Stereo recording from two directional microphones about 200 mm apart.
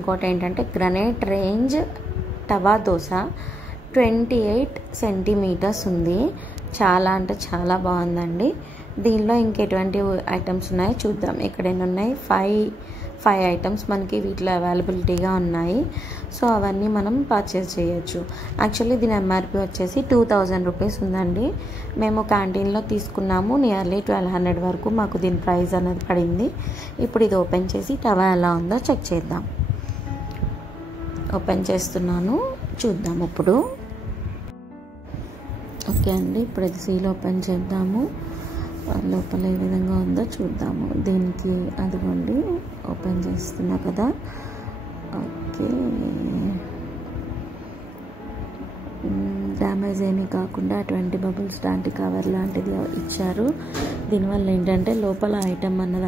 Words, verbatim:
ఇంకోటి ఏంటంటే granite range తవా dosa twenty eight centimetres ఉంది. చాలా అంటే చాలా బాగుందండి. దీనిలో ఇంకెటువంటి ఐటమ్స్ ఉన్నాయో చూద్దాం. ఇక్కడ ఎన్ని ఉన్నాయి? ఫైవ్ ఫైవ్ ఐటమ్స్ మనకి వీటిలో అవైలబిలిటీగా ఉన్నాయి. సో అవన్నీ మనం పర్చేస్ చేయొచ్చు. యాక్చువల్లీ దీని ఎంఆర్పి వచ్చేసి టూ థౌజండ్ రూపీస్ ఉందండి. మేము క్యాంటీన్లో తీసుకున్నాము. నియర్లీ ట్వెల్వ్ హండ్రెడ్ వరకు మాకు దీని ప్రైస్ అనేది పడింది. ఇప్పుడు ఇది ఓపెన్ చేసి తవా ఎలా ఉందో చెక్ చేద్దాం. ఓపెన్ చేస్తున్నాను, చూద్దాం ఇప్పుడు. ఓకే అండి, ఇప్పుడు ఇది సీల్ ఓపెన్ చేద్దాము. లోపల ఏ విధంగా ఉందో చూద్దాము. దీనికి అదిగోండి ఓపెన్ చేస్తున్నా కదా. ఓకే, డ్యామేజ్ ఏమీ కాకుండా ట్వంటీ బబుల్స్ లాంటి కవర్ లాంటిది ఇచ్చారు. దీనివల్ల ఏంటంటే లోపల ఐటమ్ అన్నది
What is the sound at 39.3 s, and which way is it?
A woman's voice, 20° right (ahead or behind).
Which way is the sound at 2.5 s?
5° left (ahead or behind).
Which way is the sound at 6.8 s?
10° left (ahead or behind).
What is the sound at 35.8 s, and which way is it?
A woman's voice, 20° right (ahead or behind).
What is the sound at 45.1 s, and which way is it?
Music, 15° right (ahead or behind).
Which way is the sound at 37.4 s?
20° right (ahead or behind).